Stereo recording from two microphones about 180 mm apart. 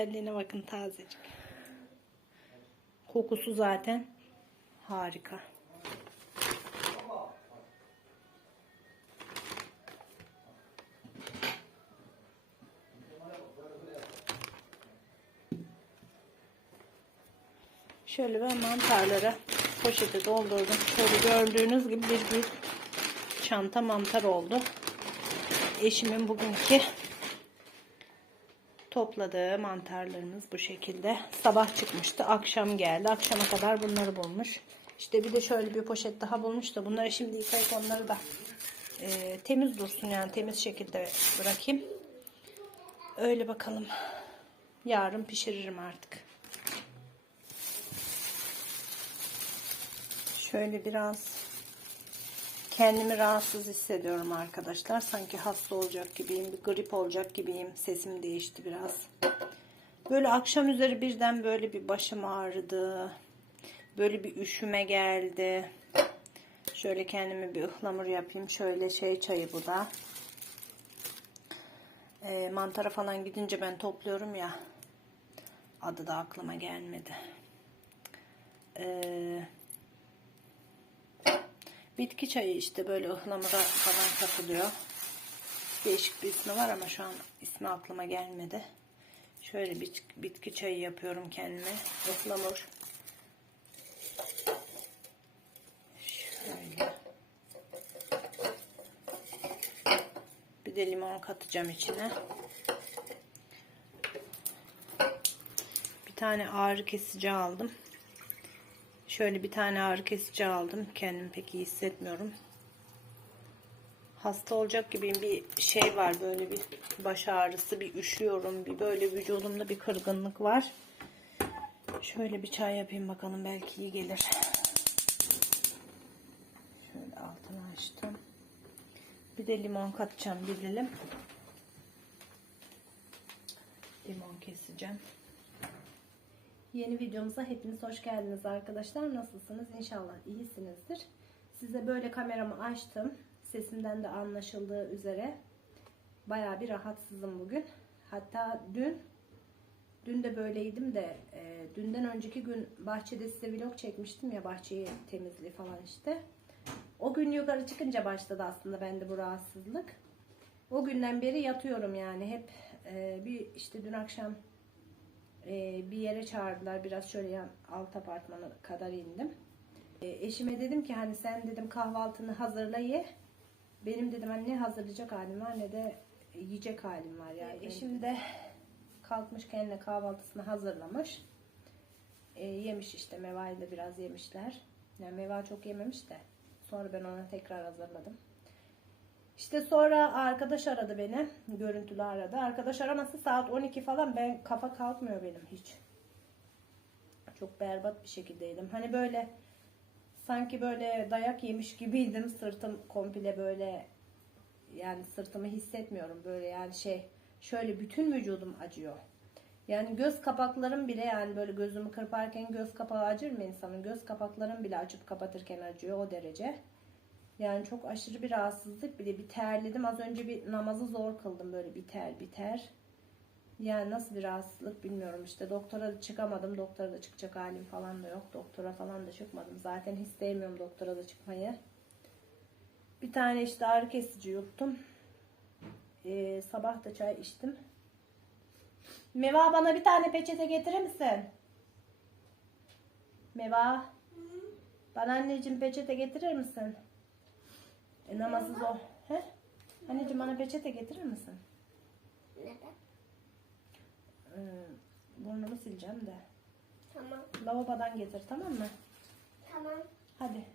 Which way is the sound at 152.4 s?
5° left (ahead or behind).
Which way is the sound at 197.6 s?
Centre (ahead or behind).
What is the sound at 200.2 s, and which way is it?
Speech, centre (ahead or behind).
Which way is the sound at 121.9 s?
10° left (ahead or behind).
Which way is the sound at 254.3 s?
Centre (ahead or behind).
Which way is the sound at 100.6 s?
10° right (ahead or behind).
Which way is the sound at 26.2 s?
5° left (ahead or behind).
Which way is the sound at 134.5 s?
5° right (ahead or behind).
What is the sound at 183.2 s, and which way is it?
A woman's voice, centre (ahead or behind).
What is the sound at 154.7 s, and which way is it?
A woman's voice, centre (ahead or behind).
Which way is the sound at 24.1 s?
5° right (ahead or behind).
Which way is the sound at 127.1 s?
20° left (ahead or behind).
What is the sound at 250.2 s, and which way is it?
A woman's voice, centre (ahead or behind).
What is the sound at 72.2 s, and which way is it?
Speech, 15° right (ahead or behind).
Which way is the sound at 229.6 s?
Centre (ahead or behind).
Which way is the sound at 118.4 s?
5° left (ahead or behind).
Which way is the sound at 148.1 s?
5° left (ahead or behind).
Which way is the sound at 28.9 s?
5° right (ahead or behind).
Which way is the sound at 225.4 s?
Centre (ahead or behind).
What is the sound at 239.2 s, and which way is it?
A woman's voice, centre (ahead or behind).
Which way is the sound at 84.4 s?
10° right (ahead or behind).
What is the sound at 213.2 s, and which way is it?
Speech, centre (ahead or behind).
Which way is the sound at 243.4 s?
Centre (ahead or behind).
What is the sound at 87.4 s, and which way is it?
Speech, 10° right (ahead or behind).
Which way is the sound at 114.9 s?
10° right (ahead or behind).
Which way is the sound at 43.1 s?
Centre (ahead or behind).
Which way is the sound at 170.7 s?
5° left (ahead or behind).